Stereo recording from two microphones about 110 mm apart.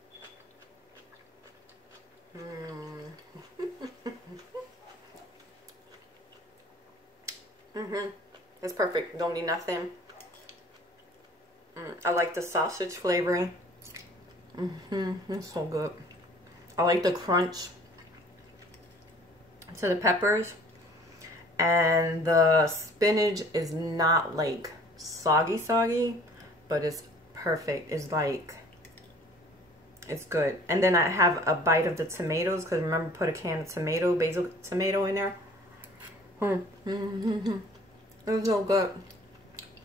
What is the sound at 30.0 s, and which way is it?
A woman's voice, 25° right (ahead or behind).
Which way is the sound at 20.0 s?
25° right (ahead or behind).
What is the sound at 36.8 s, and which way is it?
Speech, 40° right (ahead or behind).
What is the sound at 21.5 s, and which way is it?
A woman's voice, 30° right (ahead or behind).